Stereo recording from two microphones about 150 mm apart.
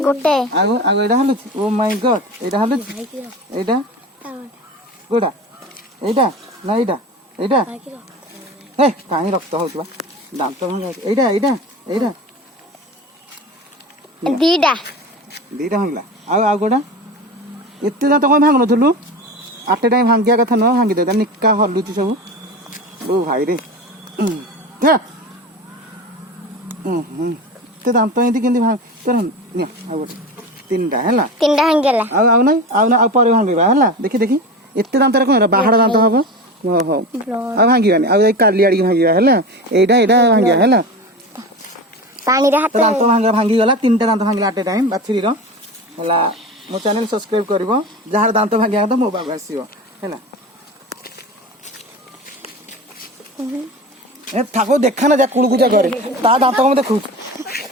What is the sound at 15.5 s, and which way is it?
Speech, 80° right.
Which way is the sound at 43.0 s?
45° right (ahead or behind).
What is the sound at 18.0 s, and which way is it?
Speech, 70° right (ahead or behind).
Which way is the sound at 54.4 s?
50° right (ahead or behind).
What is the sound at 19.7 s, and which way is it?
Speech, 90° right.